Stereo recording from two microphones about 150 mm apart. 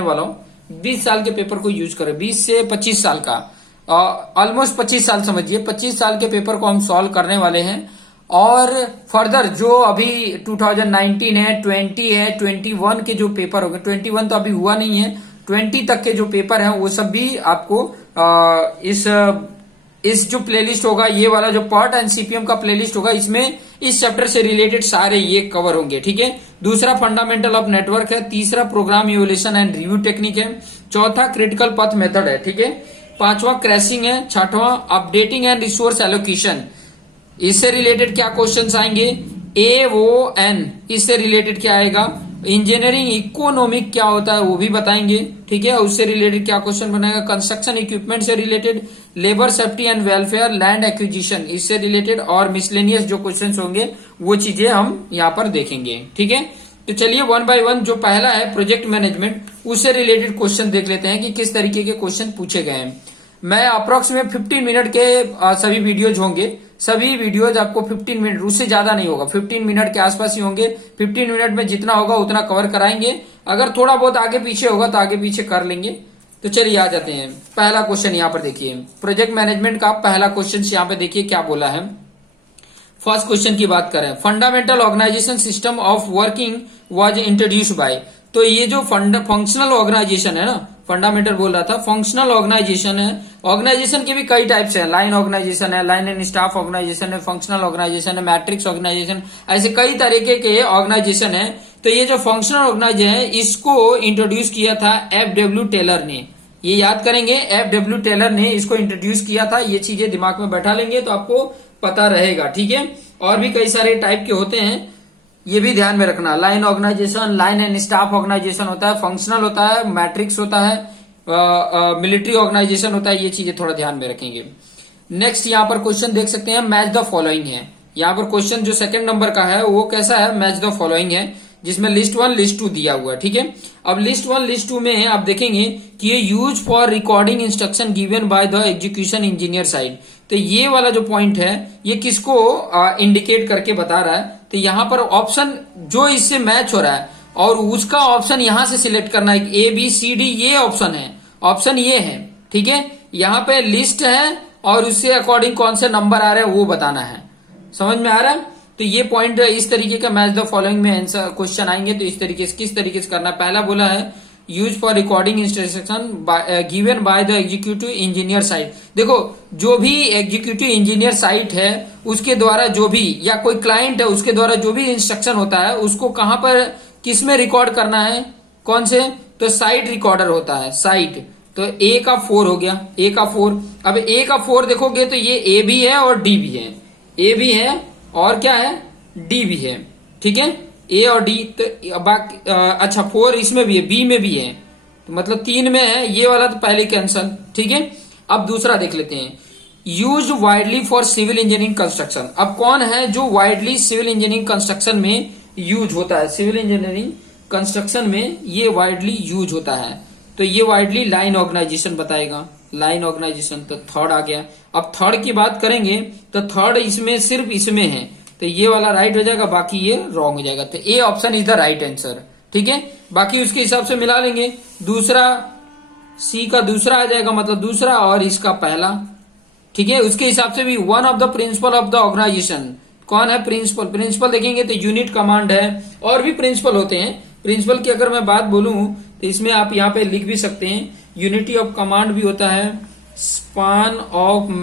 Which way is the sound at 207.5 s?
50° left (ahead or behind).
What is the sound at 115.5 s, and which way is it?
A man's voice, 20° left (ahead or behind).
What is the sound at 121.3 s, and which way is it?
Speech, 35° left (ahead or behind).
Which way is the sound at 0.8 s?
40° left (ahead or behind).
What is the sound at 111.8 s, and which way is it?
Speech, 50° left (ahead or behind).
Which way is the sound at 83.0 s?
40° left (ahead or behind).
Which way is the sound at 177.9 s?
30° left (ahead or behind).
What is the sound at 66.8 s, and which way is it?
Speech, 25° left (ahead or behind).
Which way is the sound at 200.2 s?
40° left (ahead or behind).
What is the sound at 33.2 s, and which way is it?
Speech, 40° left (ahead or behind).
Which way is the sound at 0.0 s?
30° left (ahead or behind).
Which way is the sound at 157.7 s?
40° left (ahead or behind).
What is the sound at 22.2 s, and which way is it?
Speech, 25° left (ahead or behind).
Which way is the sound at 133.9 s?
40° left (ahead or behind).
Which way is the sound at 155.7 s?
30° left (ahead or behind).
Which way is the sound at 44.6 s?
30° left (ahead or behind).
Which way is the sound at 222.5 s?
30° left (ahead or behind).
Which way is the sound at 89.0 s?
40° left (ahead or behind).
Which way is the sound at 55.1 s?
25° left (ahead or behind).